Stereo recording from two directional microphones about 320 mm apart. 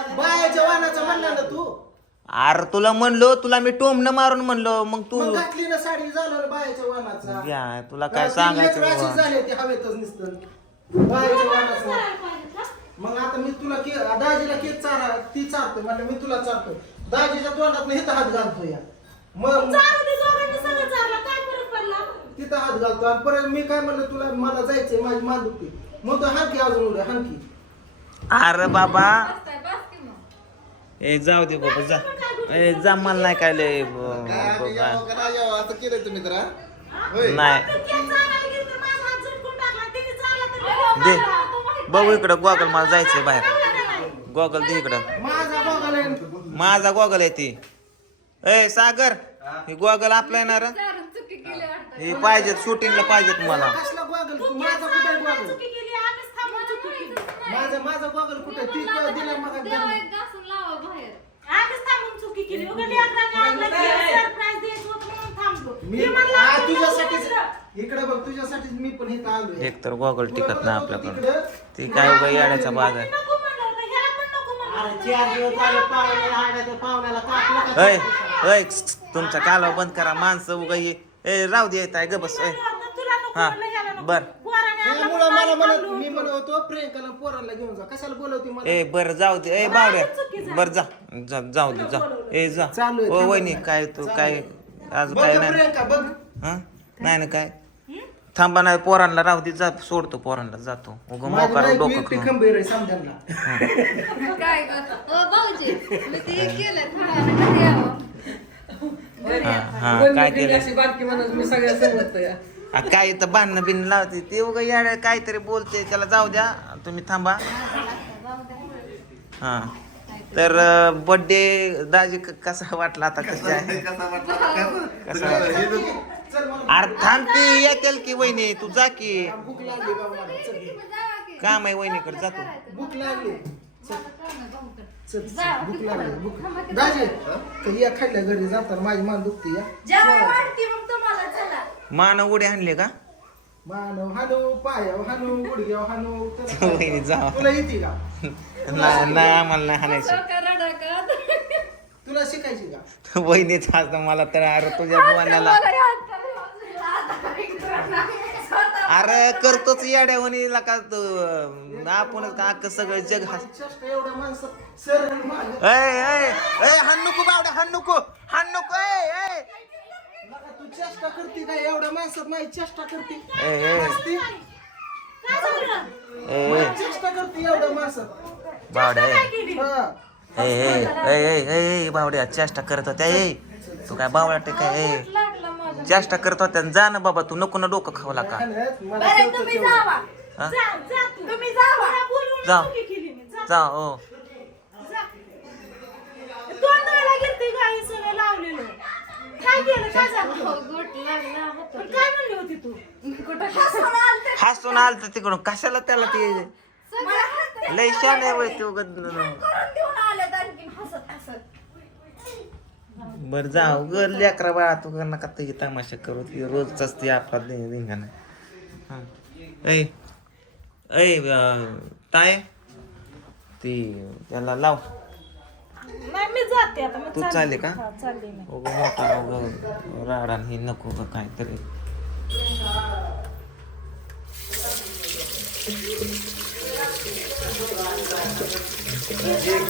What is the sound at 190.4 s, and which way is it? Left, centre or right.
Speech, centre.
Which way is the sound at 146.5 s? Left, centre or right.
Right.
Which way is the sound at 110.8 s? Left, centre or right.
Right.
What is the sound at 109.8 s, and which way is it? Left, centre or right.
A man's voice, centre.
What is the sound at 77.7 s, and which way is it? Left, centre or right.
Speech, centre.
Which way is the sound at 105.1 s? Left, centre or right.
Centre.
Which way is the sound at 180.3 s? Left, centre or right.
Centre.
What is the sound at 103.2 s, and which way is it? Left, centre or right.
A man's voice, right.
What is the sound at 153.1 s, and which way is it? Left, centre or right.
A man's voice, centre.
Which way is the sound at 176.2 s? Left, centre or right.
Centre.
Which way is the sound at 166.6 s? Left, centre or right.
Centre.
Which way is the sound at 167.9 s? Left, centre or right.
Centre.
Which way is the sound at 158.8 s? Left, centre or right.
Right.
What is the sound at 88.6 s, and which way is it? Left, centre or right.
A man's voice, centre.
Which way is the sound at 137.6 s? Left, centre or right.
Right.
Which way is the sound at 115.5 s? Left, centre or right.
Centre.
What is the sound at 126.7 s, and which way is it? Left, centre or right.
Speech, centre.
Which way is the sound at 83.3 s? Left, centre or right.
Centre.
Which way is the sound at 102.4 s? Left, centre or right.
Left.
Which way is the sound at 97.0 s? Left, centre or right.
Right.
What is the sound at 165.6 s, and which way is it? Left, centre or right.
Speech, centre.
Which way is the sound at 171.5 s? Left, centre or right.
Right.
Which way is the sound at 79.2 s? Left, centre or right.
Centre.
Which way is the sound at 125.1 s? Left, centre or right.
Centre.